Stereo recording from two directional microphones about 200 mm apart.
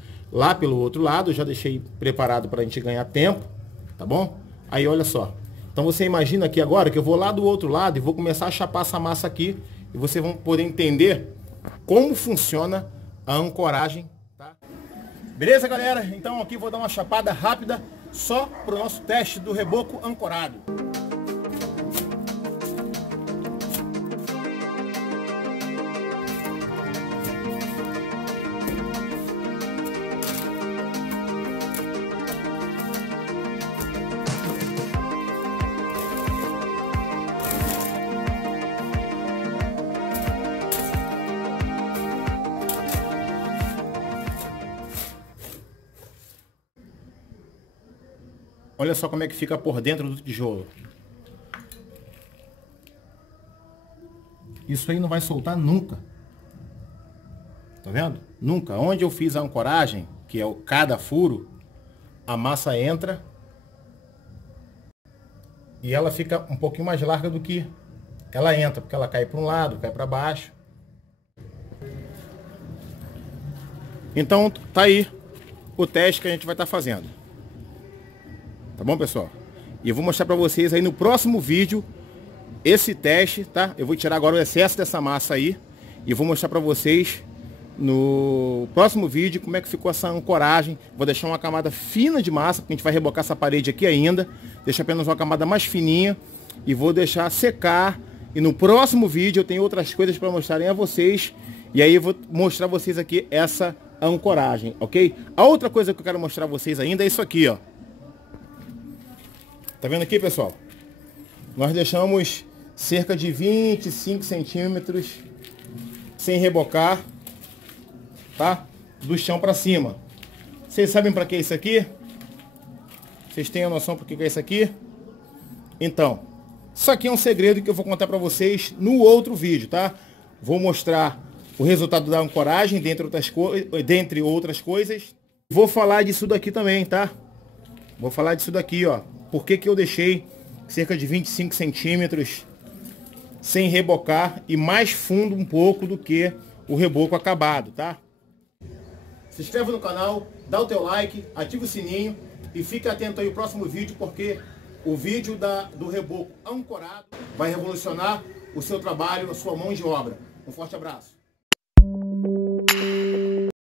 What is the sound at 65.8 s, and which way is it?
Speech, 15° right (ahead or behind).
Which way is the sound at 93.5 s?
15° right (ahead or behind).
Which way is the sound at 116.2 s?
10° left (ahead or behind).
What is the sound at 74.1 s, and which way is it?
A man's voice, 15° right (ahead or behind).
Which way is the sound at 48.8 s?
5° left (ahead or behind).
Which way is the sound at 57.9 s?
15° right (ahead or behind).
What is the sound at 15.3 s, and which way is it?
A man's voice, 10° right (ahead or behind).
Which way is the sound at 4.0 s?
Centre (ahead or behind).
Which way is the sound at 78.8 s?
Centre (ahead or behind).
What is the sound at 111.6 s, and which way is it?
Speech, 10° left (ahead or behind).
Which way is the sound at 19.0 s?
5° right (ahead or behind).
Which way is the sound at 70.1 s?
10° right (ahead or behind).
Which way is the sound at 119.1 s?
5° right (ahead or behind).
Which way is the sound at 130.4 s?
10° right (ahead or behind).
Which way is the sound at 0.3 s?
Centre (ahead or behind).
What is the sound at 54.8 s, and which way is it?
Speech, 5° right (ahead or behind).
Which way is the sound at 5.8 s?
15° right (ahead or behind).